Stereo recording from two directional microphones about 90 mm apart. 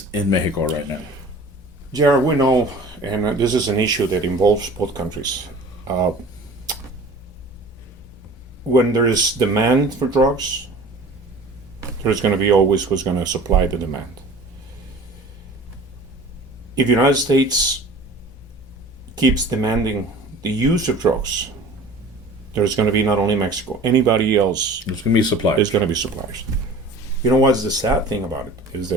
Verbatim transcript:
in Mexico right now? Jared, we know, and this is an issue that involves both countries. Uh, when there is demand for drugs, there's going to be always who's going to supply the demand. If the United States keeps demanding the use of drugs, there's going to be not only Mexico, anybody else. There's going to be suppliers. There's going to be suppliers. You know what's the sad thing about it is that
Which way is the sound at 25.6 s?
45° right (ahead or behind).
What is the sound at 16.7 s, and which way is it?
Speech, 50° right (ahead or behind).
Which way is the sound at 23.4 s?
45° right (ahead or behind).